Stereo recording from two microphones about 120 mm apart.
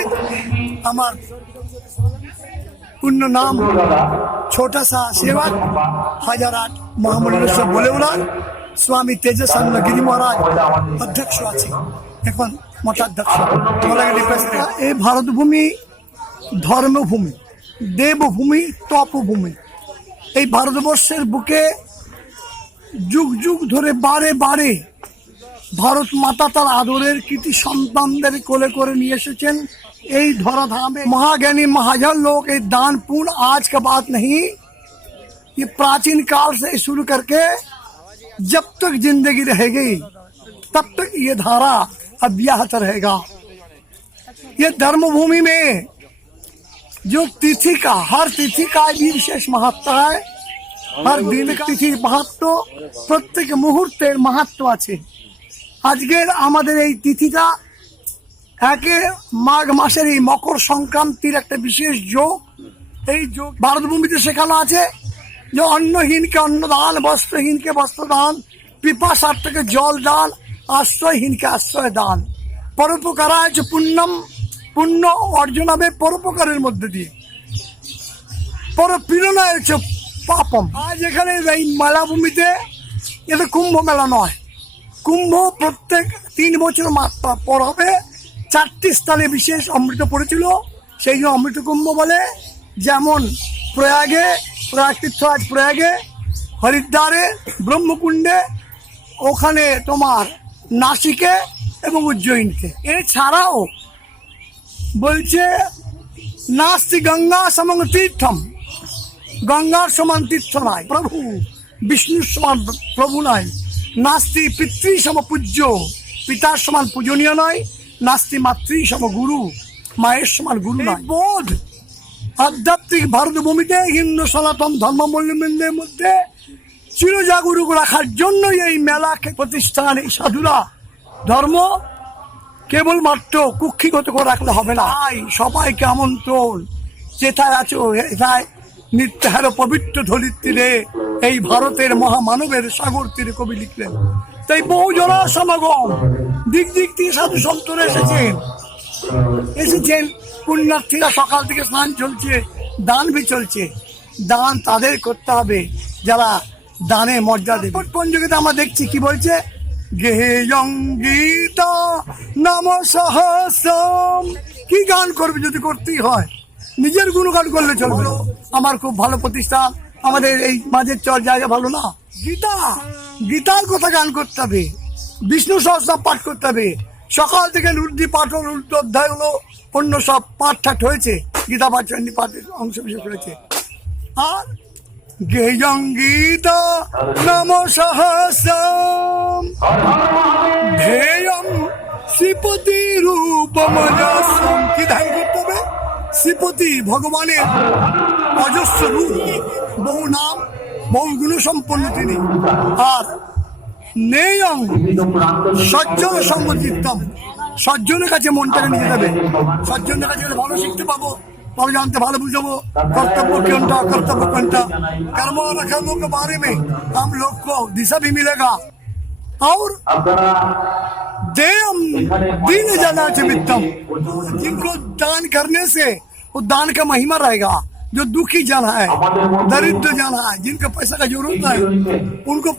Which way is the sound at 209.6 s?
20° left (ahead or behind).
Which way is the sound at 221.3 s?
20° left (ahead or behind).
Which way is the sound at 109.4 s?
20° left (ahead or behind).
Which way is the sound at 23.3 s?
25° left (ahead or behind).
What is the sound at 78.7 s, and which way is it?
A man's voice, 20° left (ahead or behind).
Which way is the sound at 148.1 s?
15° left (ahead or behind).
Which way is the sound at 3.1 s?
15° left (ahead or behind).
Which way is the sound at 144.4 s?
15° left (ahead or behind).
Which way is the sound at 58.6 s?
20° left (ahead or behind).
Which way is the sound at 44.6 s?
15° left (ahead or behind).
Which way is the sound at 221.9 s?
50° right (ahead or behind).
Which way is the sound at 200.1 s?
20° left (ahead or behind).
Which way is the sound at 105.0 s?
15° left (ahead or behind).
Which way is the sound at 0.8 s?
20° left (ahead or behind).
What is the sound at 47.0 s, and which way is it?
A man's voice, 20° left (ahead or behind).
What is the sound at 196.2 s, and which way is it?
Music, 20° left (ahead or behind).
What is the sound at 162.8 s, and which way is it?
A man's voice, 20° left (ahead or behind).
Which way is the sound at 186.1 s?
20° left (ahead or behind).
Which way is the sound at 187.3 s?
20° left (ahead or behind).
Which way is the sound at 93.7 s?
20° left (ahead or behind).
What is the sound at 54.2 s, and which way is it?
Speech, 5° left (ahead or behind).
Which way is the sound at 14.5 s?
25° left (ahead or behind).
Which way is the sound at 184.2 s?
20° left (ahead or behind).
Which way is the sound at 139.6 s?
15° left (ahead or behind).